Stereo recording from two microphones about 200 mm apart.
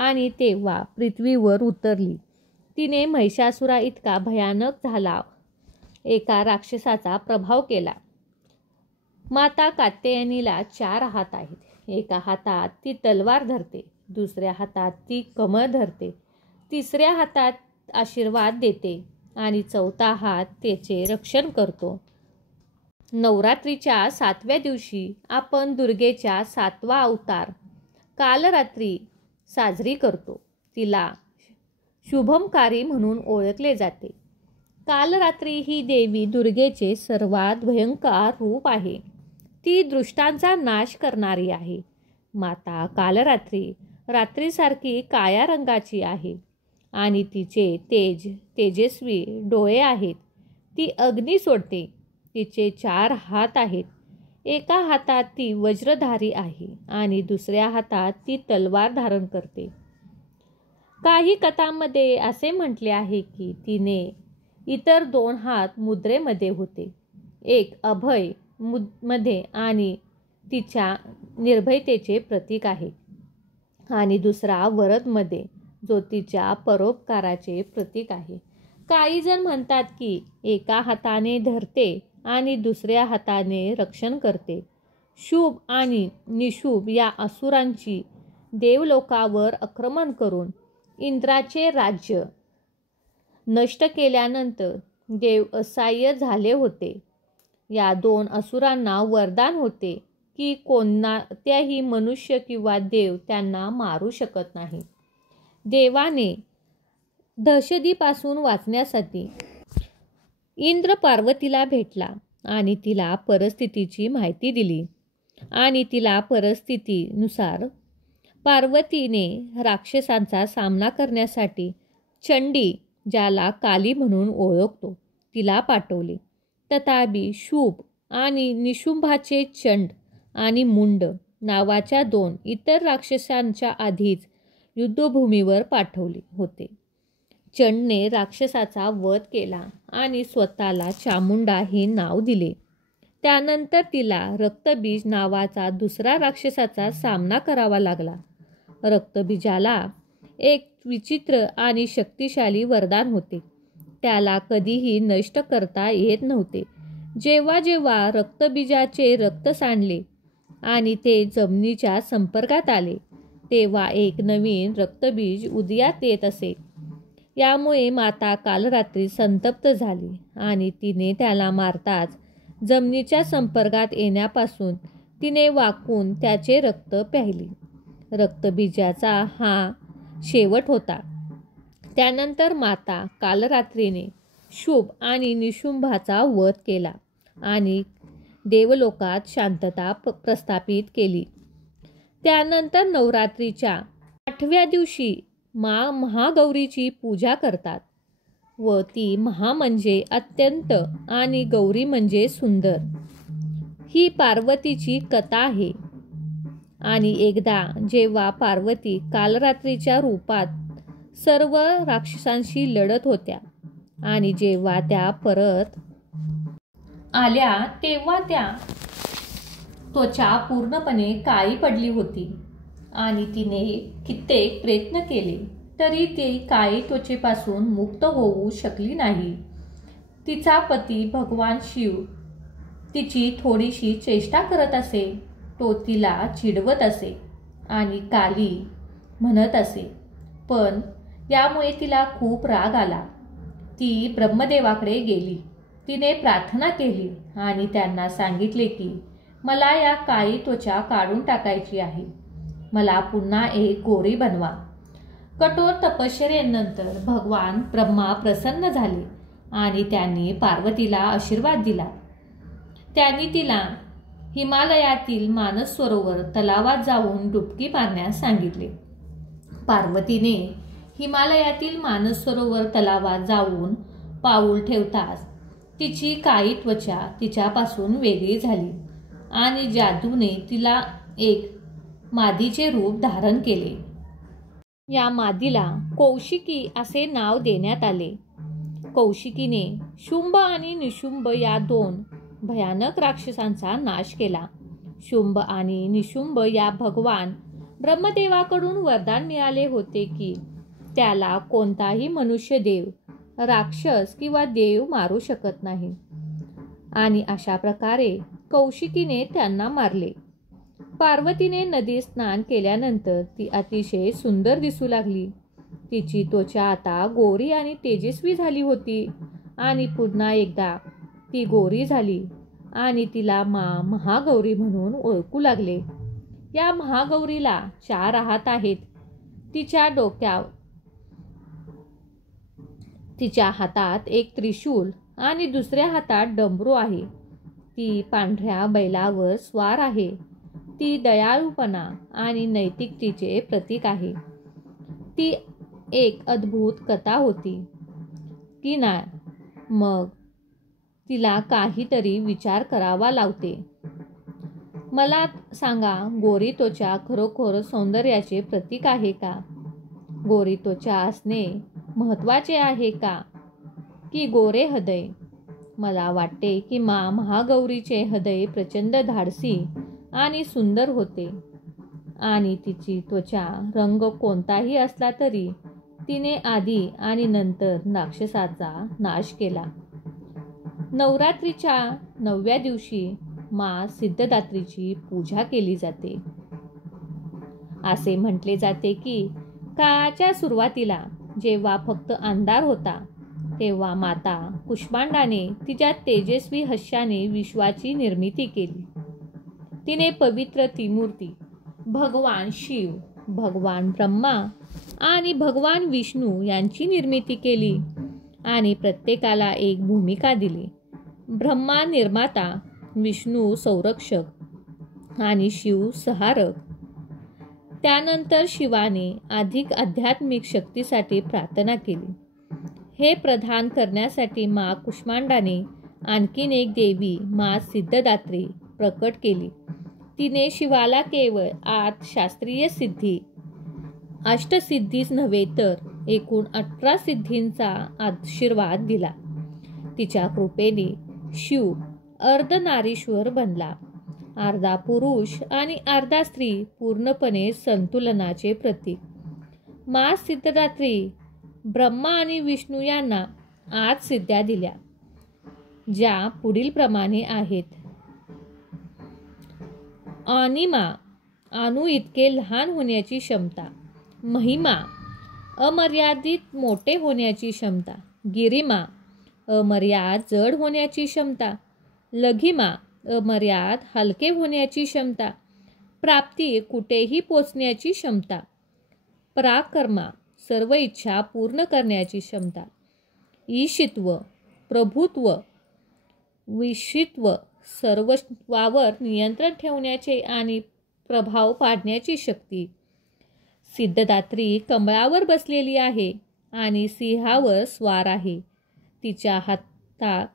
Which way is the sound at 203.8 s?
25° left (ahead or behind).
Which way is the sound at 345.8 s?
35° left (ahead or behind).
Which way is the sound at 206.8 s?
25° left (ahead or behind).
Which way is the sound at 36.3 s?
15° left (ahead or behind).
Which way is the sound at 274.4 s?
50° left (ahead or behind).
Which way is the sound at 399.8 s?
30° left (ahead or behind).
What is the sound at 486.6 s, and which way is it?
A woman's voice, 30° left (ahead or behind).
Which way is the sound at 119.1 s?
25° left (ahead or behind).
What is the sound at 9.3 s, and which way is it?
A woman's voice, 35° left (ahead or behind).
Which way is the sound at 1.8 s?
Centre (ahead or behind).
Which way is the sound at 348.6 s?
35° left (ahead or behind).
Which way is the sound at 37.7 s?
35° left (ahead or behind).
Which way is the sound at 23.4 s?
30° left (ahead or behind).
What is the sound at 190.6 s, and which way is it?
A woman's voice, 25° left (ahead or behind).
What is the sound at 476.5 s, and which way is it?
A woman's voice, 30° left (ahead or behind).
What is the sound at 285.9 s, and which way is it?
A woman's voice, 30° left (ahead or behind).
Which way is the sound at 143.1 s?
20° left (ahead or behind).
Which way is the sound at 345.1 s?
35° left (ahead or behind).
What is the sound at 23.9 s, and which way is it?
A woman's voice, 30° left (ahead or behind).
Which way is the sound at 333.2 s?
35° left (ahead or behind).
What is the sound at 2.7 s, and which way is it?
A woman's voice, 30° left (ahead or behind).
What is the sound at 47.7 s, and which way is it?
A woman's voice, 35° left (ahead or behind).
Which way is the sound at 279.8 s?
55° left (ahead or behind).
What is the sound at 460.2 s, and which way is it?
A woman's voice, 30° left (ahead or behind).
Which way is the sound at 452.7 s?
30° left (ahead or behind).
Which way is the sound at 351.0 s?
35° left (ahead or behind).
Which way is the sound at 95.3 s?
35° left (ahead or behind).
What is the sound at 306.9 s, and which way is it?
A woman's voice, 35° left (ahead or behind).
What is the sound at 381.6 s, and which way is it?
A woman's voice, 35° left (ahead or behind).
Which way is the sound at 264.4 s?
55° left (ahead or behind).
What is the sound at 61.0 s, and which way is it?
A woman's voice, 30° left (ahead or behind).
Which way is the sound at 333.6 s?
35° left (ahead or behind).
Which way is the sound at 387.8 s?
35° left (ahead or behind).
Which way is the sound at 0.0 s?
35° left (ahead or behind).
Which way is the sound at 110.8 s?
25° left (ahead or behind).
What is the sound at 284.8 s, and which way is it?
A woman's voice, 30° left (ahead or behind).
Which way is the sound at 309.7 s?
30° left (ahead or behind).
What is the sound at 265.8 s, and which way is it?
A woman's voice, 55° left (ahead or behind).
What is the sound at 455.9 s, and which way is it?
A woman's voice, 30° left (ahead or behind).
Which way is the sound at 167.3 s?
25° left (ahead or behind).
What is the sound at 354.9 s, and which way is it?
A woman's voice, 35° left (ahead or behind).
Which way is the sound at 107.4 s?
30° left (ahead or behind).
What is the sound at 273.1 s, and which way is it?
A woman's voice, 55° left (ahead or behind).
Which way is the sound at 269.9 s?
35° left (ahead or behind).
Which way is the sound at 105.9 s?
30° left (ahead or behind).